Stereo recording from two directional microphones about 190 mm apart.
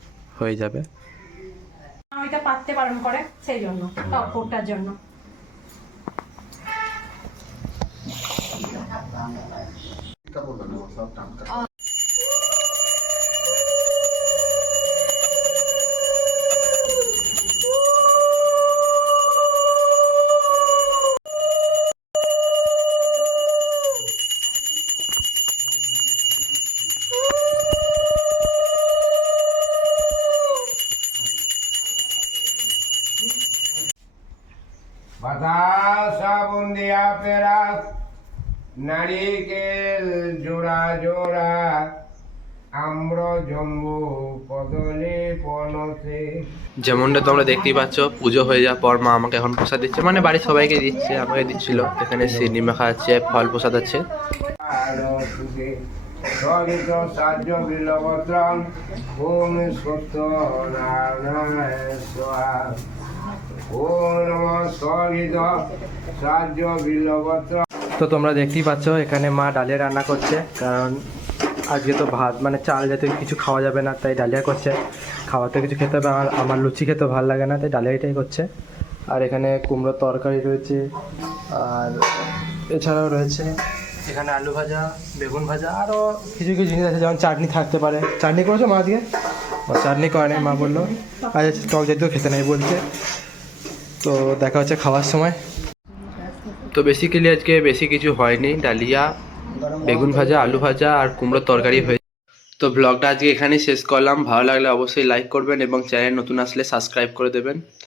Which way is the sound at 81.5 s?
25° right (ahead or behind).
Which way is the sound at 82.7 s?
10° right (ahead or behind).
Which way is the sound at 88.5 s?
30° right (ahead or behind).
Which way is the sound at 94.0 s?
Centre (ahead or behind).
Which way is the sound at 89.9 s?
Centre (ahead or behind).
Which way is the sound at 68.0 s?
5° left (ahead or behind).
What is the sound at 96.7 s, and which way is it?
Speech, centre (ahead or behind).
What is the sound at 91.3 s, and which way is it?
A man's voice, 5° left (ahead or behind).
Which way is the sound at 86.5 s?
20° left (ahead or behind).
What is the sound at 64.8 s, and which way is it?
Speech, 15° left (ahead or behind).